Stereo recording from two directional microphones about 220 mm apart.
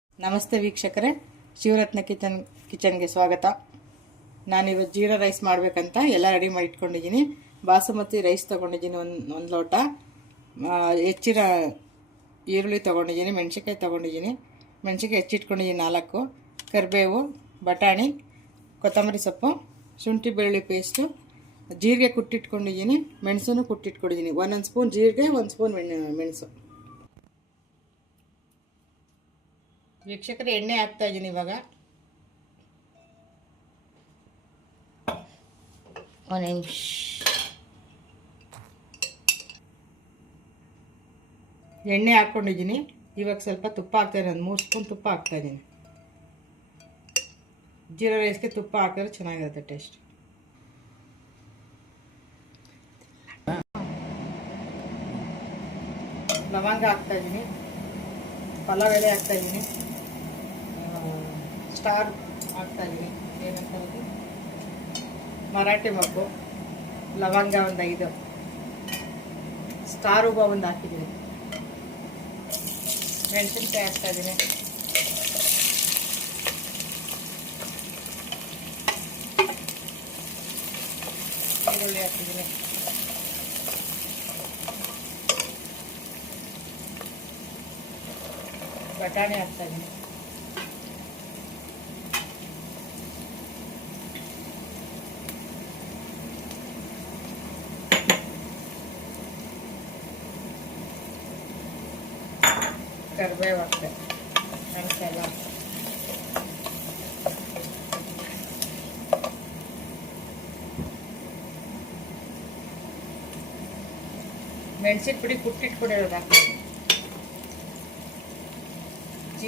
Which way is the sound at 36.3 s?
Centre (ahead or behind).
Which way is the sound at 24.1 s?
25° right (ahead or behind).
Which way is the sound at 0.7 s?
25° right (ahead or behind).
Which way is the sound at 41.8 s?
35° right (ahead or behind).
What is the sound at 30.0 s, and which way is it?
Speech, 30° right (ahead or behind).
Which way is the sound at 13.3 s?
30° right (ahead or behind).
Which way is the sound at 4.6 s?
25° right (ahead or behind).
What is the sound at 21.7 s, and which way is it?
A woman's voice, 25° right (ahead or behind).